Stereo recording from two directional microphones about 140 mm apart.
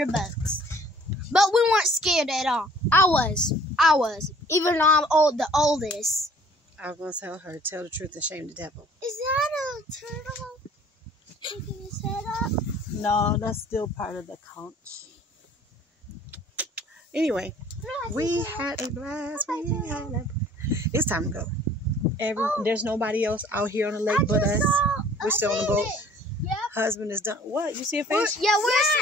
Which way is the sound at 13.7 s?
15° left (ahead or behind).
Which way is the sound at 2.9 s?
15° left (ahead or behind).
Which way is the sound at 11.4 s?
35° left (ahead or behind).